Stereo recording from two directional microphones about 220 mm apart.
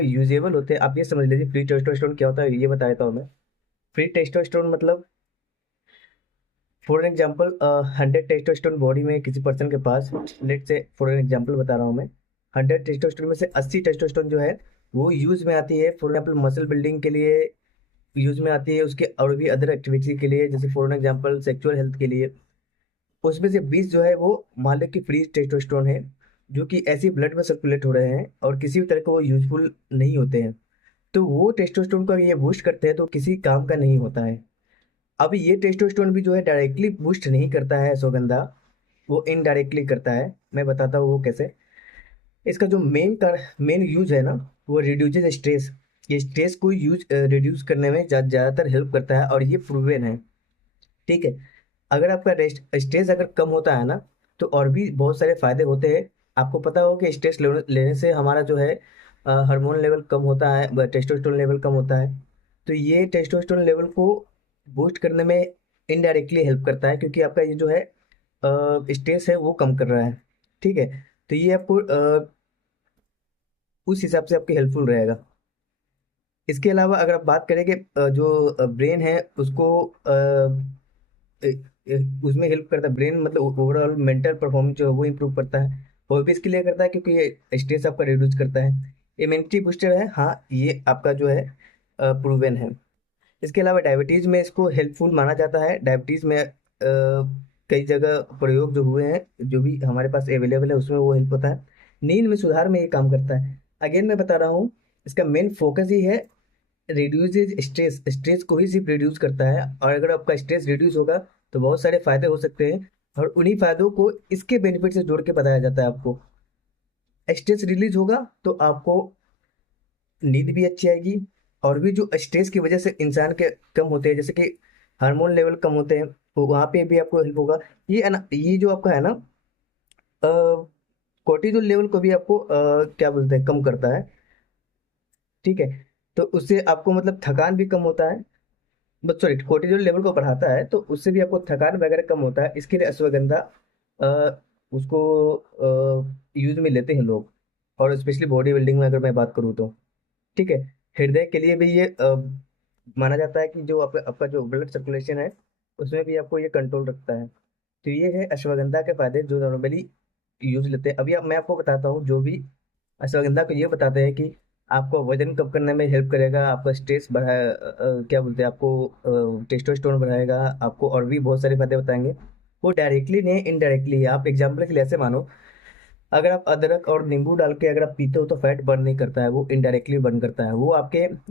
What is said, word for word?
Usable होते हैं। आप ये समझ लीजिए फ्री टेस्टोस्टेरोन क्या होता है ये बताया था मैं। फ्री टेस्टोस्टेरोन मतलब for example hundred testosterone body में किसी पर्सन के पास, लेट से फॉर एग्जांपल बता रहा हूँ मैं, हंड्रेड टेस्टोस्टेरोन में से अस्सी टेस्टोस्टेरोन जो है वो यूज में आती है फॉर एग्जाम्पल मसल बिल्डिंग के लिए यूज में आती है, उसके और भी अदर एक्टिविटी के लिए, जैसे फॉर एग्जांपल सेक्सुअल हेल्थ के लिए। उसमें से बीस जो है वो मान लो कि फ्री टेस्टोस्टेरोन है, जो कि ऐसी ब्लड में सर्कुलेट हो रहे हैं और किसी भी तरह का वो यूजफुल नहीं होते हैं, तो वो टेस्टोस्टेरोन को ये बूस्ट करते हैं तो किसी काम का नहीं होता है। अब ये टेस्टोस्टेरोन भी जो है डायरेक्टली बूस्ट नहीं करता है अश्वगंधा, वो इनडायरेक्टली करता है। मैं बताता हूँ वो कैसे। इसका जो मेन का मेन यूज है ना वो रिड्यूसेस स्ट्रेस, ये स्ट्रेस को यूज रिड्यूस करने में ज़्यादातर हेल्प करता है और ये प्रूवन है, ठीक है। अगर आपका स्ट्रेस अगर कम होता है ना तो और भी बहुत सारे फायदे होते हैं। आपको पता हो कि स्ट्रेस लेने से हमारा जो है हार्मोन लेवल कम होता है, टेस्टोस्टेरोन लेवल कम होता है, तो ये टेस्टोस्टेरोन लेवल को बूस्ट करने में इनडायरेक्टली हेल्प करता है, क्योंकि आपका ये जो है स्ट्रेस है वो कम कर रहा है, ठीक है। तो ये आपको आ, उस हिसाब से आपकी हेल्पफुल रहेगा। इसके अलावा अगर आप बात करें कि जो ब्रेन है उसको उसमें हेल्प करता है, ब्रेन मतलब ओवरऑल मेंटल परफॉर्मेंस जो है वो इम्प्रूव करता है, वो भी इसके लिए करता है क्योंकि ये स्ट्रेस आपका रिड्यूस करता है। इम्यूनिटी बूस्टर है, हाँ ये आपका जो है प्रूवन है। इसके अलावा डायबिटीज़ में इसको हेल्पफुल माना जाता है। डायबिटीज़ में आ, कई जगह प्रयोग जो हुए हैं, जो भी हमारे पास अवेलेबल है उसमें वो हेल्प होता है। नींद में सुधार में ये काम करता है। अगेन मैं बता रहा हूँ इसका मेन फोकस ही है रिड्यूसेज स्ट्रेस, स्ट्रेस को ही सिर्फ रिड्यूस करता है। और अगर आपका स्ट्रेस रिड्यूस होगा तो बहुत सारे फायदे हो सकते हैं और उन्हीं फायदों को इसके बेनिफिट से जोड़ के बताया जाता है। आपको स्ट्रेस रिलीज होगा तो आपको नींद भी अच्छी आएगी, और भी जो स्ट्रेस की वजह से इंसान के कम होते हैं, जैसे कि हार्मोन लेवल कम होते हैं, तो वहाँ पे भी आपको हेल्प होगा। ये ना ये जो आपका है ना कोर्टिजोल लेवल को भी आपको आ, क्या बोलते हैं कम करता है, ठीक है। तो उससे आपको मतलब थकान भी कम होता है, बस सॉरी कोर्टिजोल लेवल को बढ़ाता है तो उससे भी आपको थकान वगैरह कम होता है। इसके लिए अश्वगंधा उसको यूज में लेते हैं लोग, और स्पेशली बॉडी बिल्डिंग में अगर मैं बात करूँ तो, ठीक है। हृदय के लिए भी ये आ, माना जाता है कि जो आप, आपका जो ब्लड सर्कुलेशन है उसमें भी आपको ये कंट्रोल रखता है। तो ये है अश्वगंधा के फायदे जो नॉर्मली यूज लेते हैं। अभी आप मैं आपको बताता हूँ, जो भी अश्वगंधा को ये बताते हैं कि आपको वजन कम करने में हेल्प करेगा, आपका स्ट्रेस बढ़ा क्या बोलते हैं आपको टेस्टोस्टेरोन बढ़ाएगा, आपको और भी बहुत सारे फायदे बताएंगे। वो डायरेक्टली नहीं इनडायरेक्टली है। आप एग्जाम्पल के लिए ऐसे मानो, अगर आप अदरक और नींबू डाल के अगर आप पीते हो तो फैट बर्न नहीं करता है, वो इनडायरेक्टली बर्न करता है। वो आपके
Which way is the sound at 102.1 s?
50° left (ahead or behind).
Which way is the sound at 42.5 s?
45° left (ahead or behind).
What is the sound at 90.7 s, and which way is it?
Speech, 50° left (ahead or behind).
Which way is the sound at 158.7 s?
45° left (ahead or behind).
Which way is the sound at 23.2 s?
45° left (ahead or behind).